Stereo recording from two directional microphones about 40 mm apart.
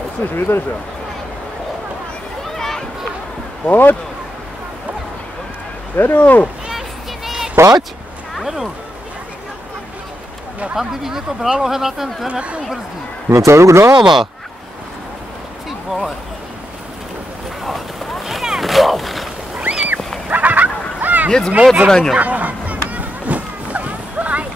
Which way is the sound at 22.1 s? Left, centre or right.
Right.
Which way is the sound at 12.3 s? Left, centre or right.
Right.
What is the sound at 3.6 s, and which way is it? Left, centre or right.
Speech, left.